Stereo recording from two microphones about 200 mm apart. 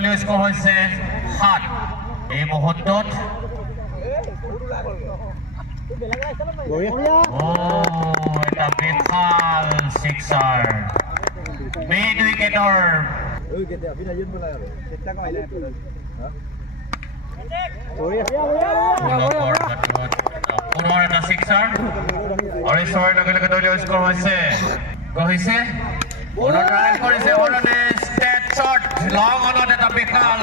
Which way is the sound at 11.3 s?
45° left (ahead or behind).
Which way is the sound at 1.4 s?
45° right (ahead or behind).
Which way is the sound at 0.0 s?
40° right (ahead or behind).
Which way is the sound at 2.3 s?
40° right (ahead or behind).